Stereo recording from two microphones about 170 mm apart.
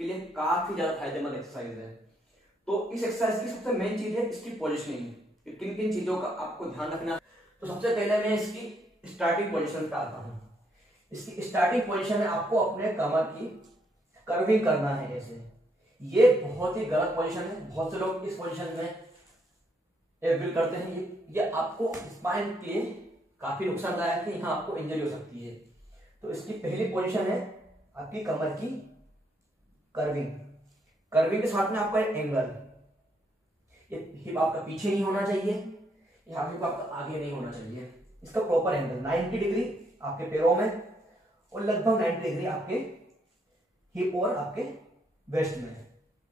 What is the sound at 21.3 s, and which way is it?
Speech, 15° right (ahead or behind).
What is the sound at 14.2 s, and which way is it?
Speech, 10° right (ahead or behind).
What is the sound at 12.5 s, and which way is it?
Speech, 20° right (ahead or behind).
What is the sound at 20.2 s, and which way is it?
Speech, centre (ahead or behind).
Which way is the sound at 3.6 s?
Centre (ahead or behind).